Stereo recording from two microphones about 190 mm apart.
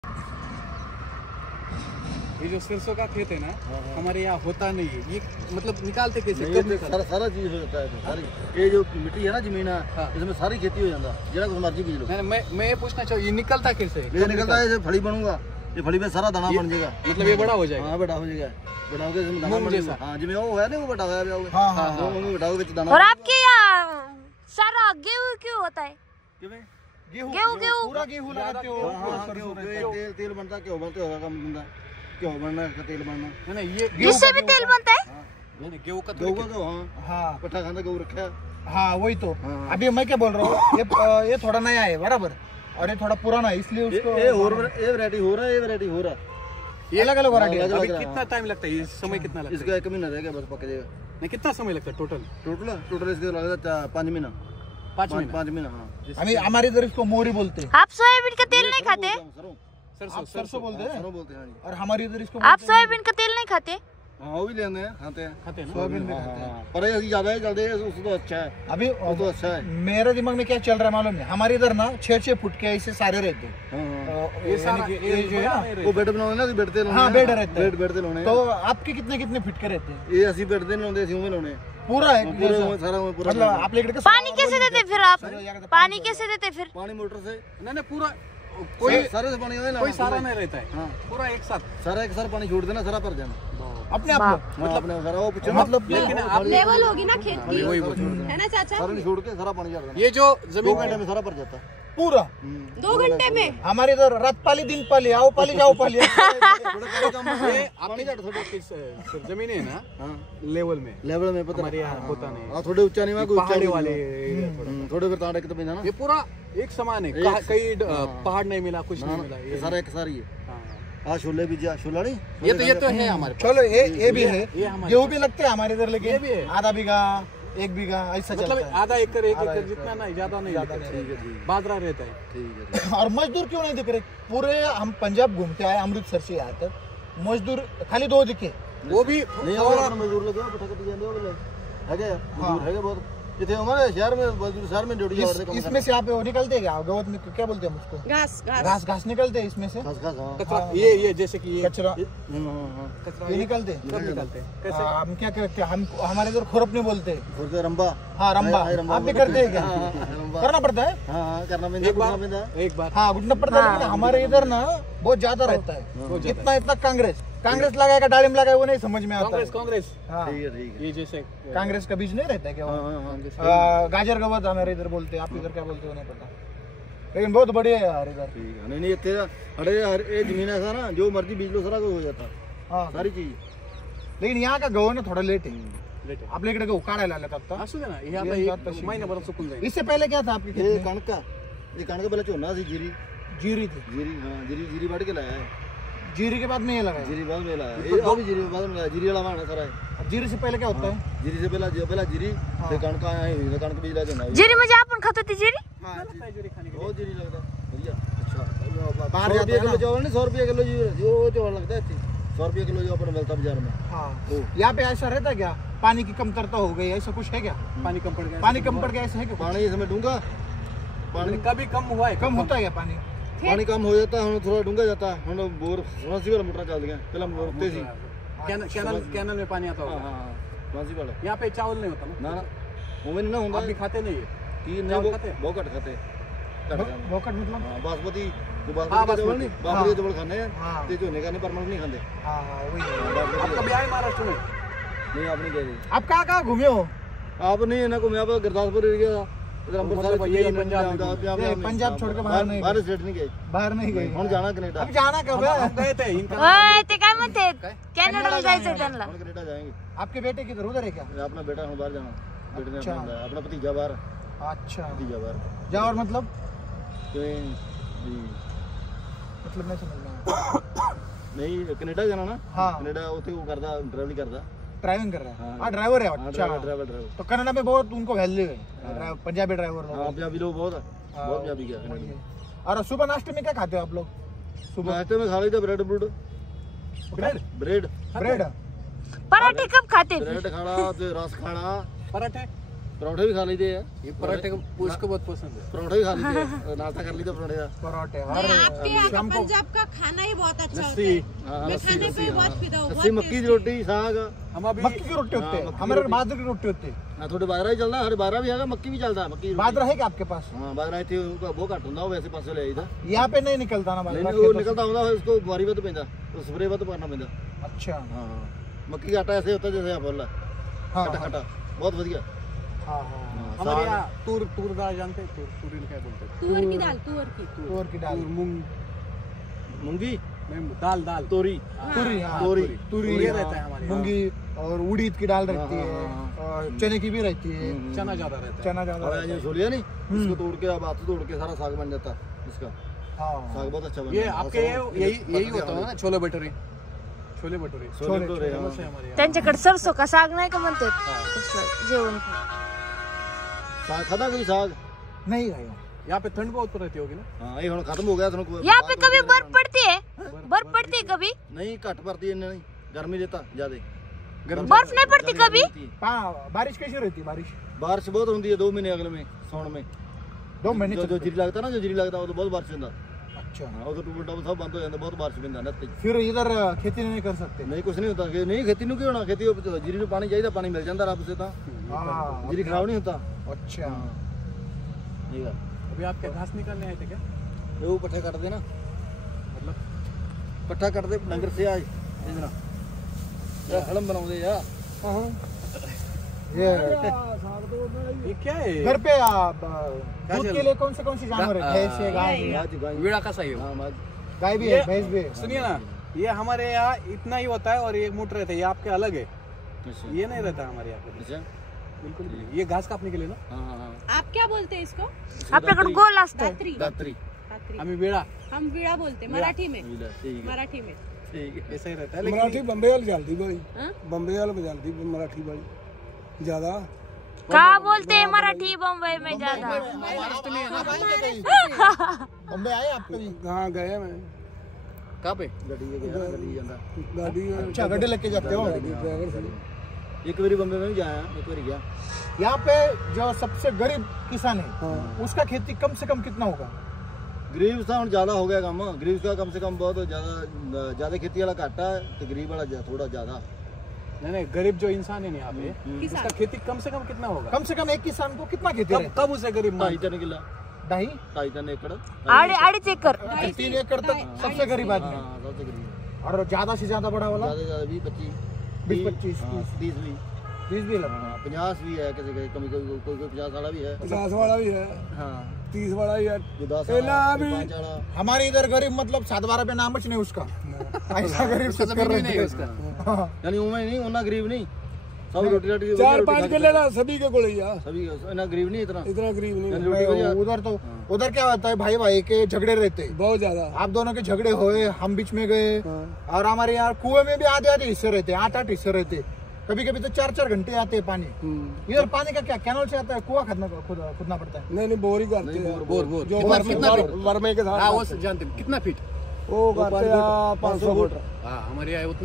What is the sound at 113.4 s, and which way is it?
A man's voice, 20° right (ahead or behind).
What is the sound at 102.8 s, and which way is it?
Speech, 40° right (ahead or behind).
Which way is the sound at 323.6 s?
5° right (ahead or behind).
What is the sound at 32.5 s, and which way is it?
A man's voice, 65° right (ahead or behind).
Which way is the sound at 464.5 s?
Centre (ahead or behind).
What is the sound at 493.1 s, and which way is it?
A man's voice, 60° right (ahead or behind).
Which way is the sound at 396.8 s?
45° right (ahead or behind).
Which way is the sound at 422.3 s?
40° right (ahead or behind).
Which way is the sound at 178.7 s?
10° right (ahead or behind).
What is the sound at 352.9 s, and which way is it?
Train, 15° left (ahead or behind).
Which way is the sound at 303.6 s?
5° right (ahead or behind).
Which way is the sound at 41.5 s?
10° right (ahead or behind).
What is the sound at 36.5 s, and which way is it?
A man's voice, centre (ahead or behind).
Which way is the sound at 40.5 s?
25° right (ahead or behind).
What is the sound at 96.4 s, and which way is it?
Speech, 45° right (ahead or behind).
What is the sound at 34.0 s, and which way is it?
A man's voice, 15° right (ahead or behind).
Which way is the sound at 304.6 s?
20° right (ahead or behind).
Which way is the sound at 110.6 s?
5° right (ahead or behind).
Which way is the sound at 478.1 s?
30° left (ahead or behind).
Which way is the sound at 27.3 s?
15° right (ahead or behind).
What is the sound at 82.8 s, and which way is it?
A man's voice, 20° left (ahead or behind).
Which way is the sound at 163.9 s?
10° left (ahead or behind).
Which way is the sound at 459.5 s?
5° right (ahead or behind).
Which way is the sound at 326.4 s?
60° right (ahead or behind).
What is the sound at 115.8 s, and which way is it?
A man's voice, 20° right (ahead or behind).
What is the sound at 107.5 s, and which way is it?
A man's voice, 30° right (ahead or behind).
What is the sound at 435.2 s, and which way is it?
Speech, centre (ahead or behind).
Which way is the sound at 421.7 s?
15° right (ahead or behind).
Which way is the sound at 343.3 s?
5° right (ahead or behind).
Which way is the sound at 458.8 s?
15° right (ahead or behind).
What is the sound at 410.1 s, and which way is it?
Speech, 15° right (ahead or behind).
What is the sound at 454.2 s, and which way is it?
A man's voice, 5° right (ahead or behind).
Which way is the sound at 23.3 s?
5° right (ahead or behind).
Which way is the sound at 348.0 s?
Centre (ahead or behind).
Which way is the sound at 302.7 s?
45° right (ahead or behind).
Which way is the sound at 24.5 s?
25° right (ahead or behind).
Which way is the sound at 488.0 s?
Centre (ahead or behind).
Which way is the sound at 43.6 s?
60° right (ahead or behind).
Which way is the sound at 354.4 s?
Centre (ahead or behind).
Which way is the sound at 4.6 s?
20° right (ahead or behind).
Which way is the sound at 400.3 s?
15° right (ahead or behind).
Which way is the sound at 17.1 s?
25° right (ahead or behind).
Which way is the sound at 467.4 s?
Centre (ahead or behind).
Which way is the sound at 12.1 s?
25° right (ahead or behind).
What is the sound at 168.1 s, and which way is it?
A man's voice, 5° left (ahead or behind).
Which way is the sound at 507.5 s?
Centre (ahead or behind).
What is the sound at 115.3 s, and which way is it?
Speech, 5° right (ahead or behind).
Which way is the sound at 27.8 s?
Centre (ahead or behind).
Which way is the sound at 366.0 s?
10° left (ahead or behind).